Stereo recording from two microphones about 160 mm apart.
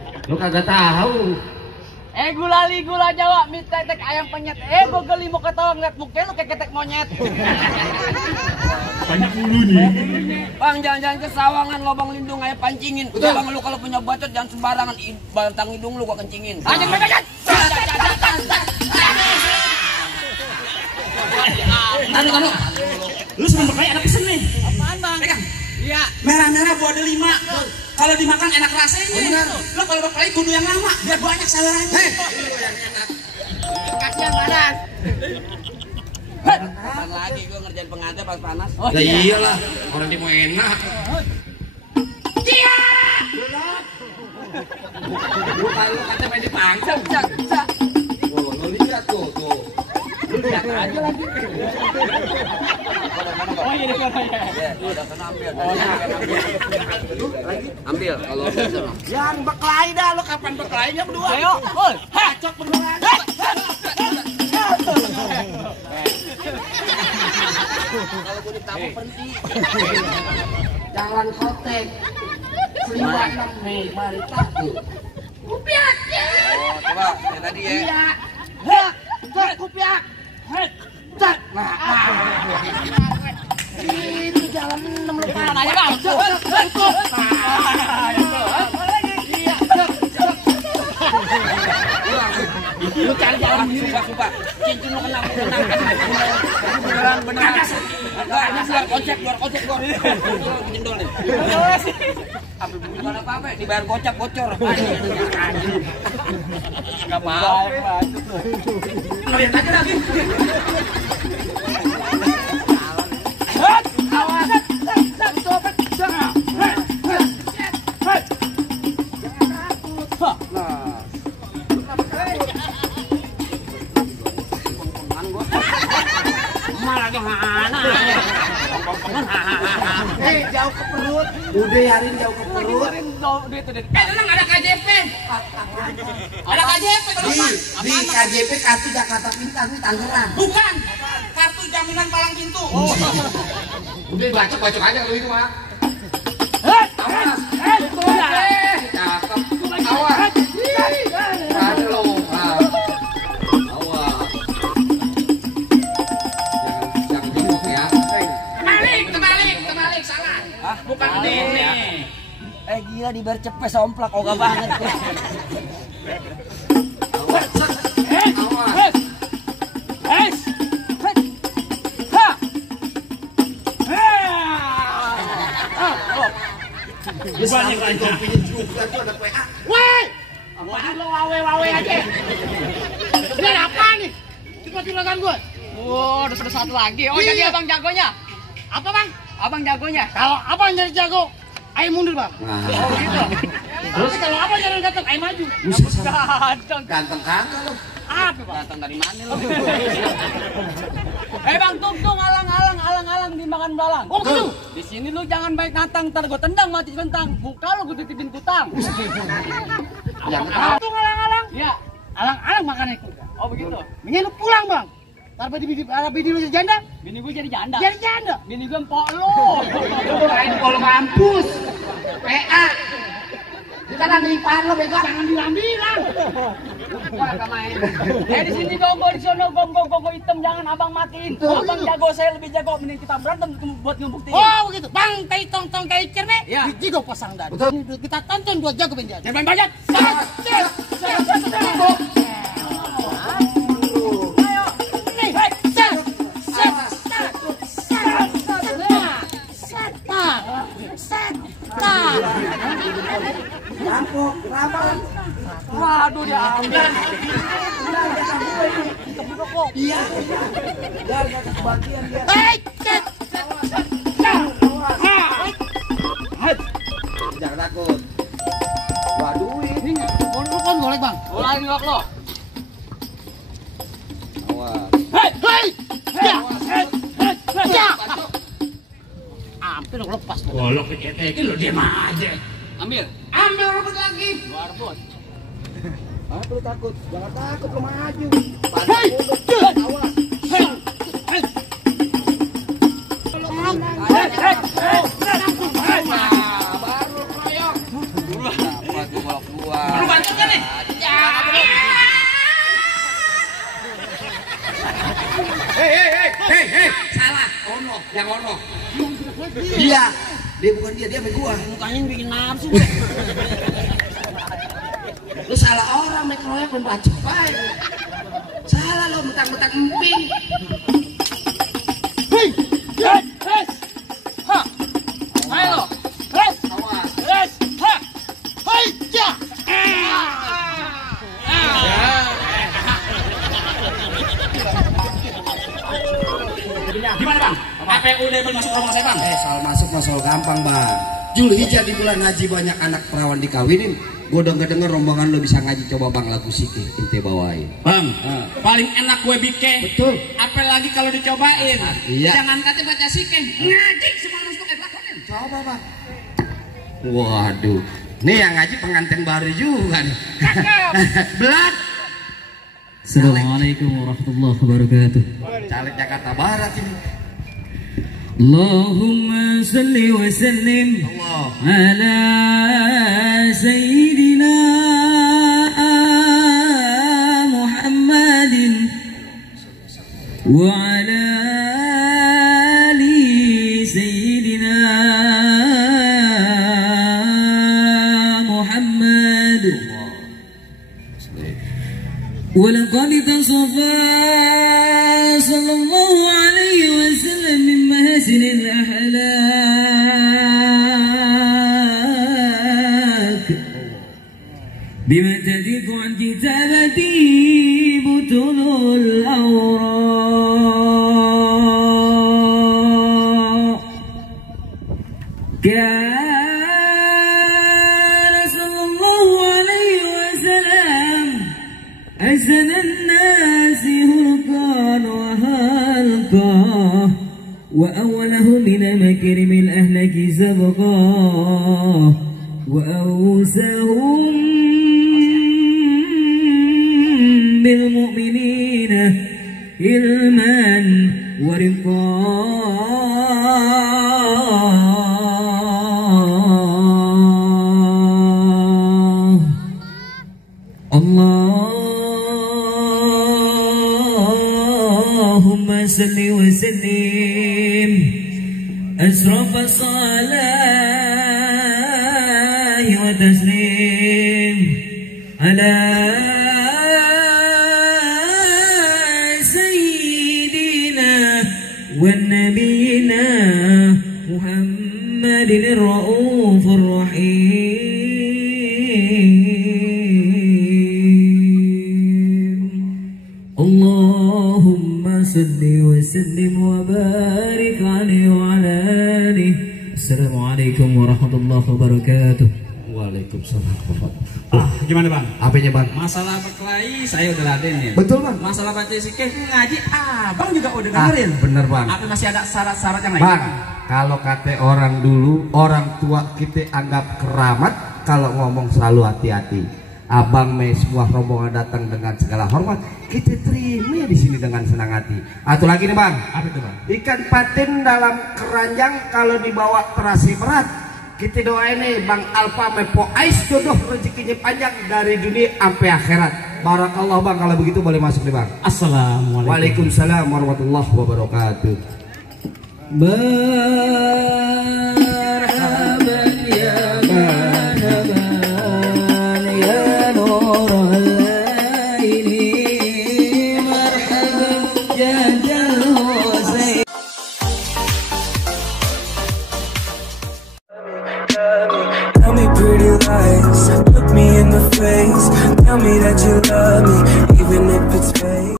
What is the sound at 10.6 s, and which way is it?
A man's voice, 5° right (ahead or behind).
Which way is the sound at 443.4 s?
90° left.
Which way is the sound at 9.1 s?
35° left (ahead or behind).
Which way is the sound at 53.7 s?
45° left (ahead or behind).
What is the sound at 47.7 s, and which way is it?
Music, 20° left (ahead or behind).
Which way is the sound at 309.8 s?
85° left.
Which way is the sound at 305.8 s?
50° right (ahead or behind).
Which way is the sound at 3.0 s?
30° left (ahead or behind).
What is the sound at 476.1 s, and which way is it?
Mantra, 75° left (ahead or behind).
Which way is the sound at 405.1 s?
65° left (ahead or behind).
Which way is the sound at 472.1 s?
65° left (ahead or behind).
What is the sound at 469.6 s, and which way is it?
Chant, 70° left (ahead or behind).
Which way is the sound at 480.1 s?
75° left (ahead or behind).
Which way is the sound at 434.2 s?
60° left (ahead or behind).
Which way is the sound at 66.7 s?
45° left (ahead or behind).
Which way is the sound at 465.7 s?
75° left (ahead or behind).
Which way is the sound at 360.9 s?
90° left.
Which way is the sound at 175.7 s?
25° left (ahead or behind).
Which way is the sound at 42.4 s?
60° left (ahead or behind).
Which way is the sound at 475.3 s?
70° left (ahead or behind).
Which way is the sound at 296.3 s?
30° right (ahead or behind).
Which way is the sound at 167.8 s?
Centre (ahead or behind).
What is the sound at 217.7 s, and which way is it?
A man's voice, 20° left (ahead or behind).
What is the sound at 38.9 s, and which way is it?
A man's voice, 50° left (ahead or behind).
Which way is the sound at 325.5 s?
25° left (ahead or behind).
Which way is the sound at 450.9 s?
60° left (ahead or behind).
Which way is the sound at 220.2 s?
15° left (ahead or behind).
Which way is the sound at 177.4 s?
50° left (ahead or behind).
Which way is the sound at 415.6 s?
60° left (ahead or behind).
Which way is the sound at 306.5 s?
90° left.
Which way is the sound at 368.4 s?
90° left.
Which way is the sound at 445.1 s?
35° left (ahead or behind).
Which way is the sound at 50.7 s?
10° right (ahead or behind).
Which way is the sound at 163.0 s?
25° left (ahead or behind).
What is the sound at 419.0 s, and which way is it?
Music, 70° left (ahead or behind).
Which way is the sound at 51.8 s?
40° left (ahead or behind).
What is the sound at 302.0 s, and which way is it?
Music, 70° left (ahead or behind).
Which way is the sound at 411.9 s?
65° left (ahead or behind).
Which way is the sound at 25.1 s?
65° left (ahead or behind).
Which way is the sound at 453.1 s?
70° left (ahead or behind).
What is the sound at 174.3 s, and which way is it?
Cat, 30° left (ahead or behind).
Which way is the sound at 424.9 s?
90° left.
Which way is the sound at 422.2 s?
55° left (ahead or behind).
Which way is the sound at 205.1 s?
35° left (ahead or behind).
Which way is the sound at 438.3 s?
90° left.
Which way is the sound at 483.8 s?
60° left (ahead or behind).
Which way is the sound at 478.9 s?
70° left (ahead or behind).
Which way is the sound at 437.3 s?
80° left.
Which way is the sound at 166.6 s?
10° left (ahead or behind).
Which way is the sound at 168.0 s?
25° left (ahead or behind).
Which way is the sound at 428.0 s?
75° left (ahead or behind).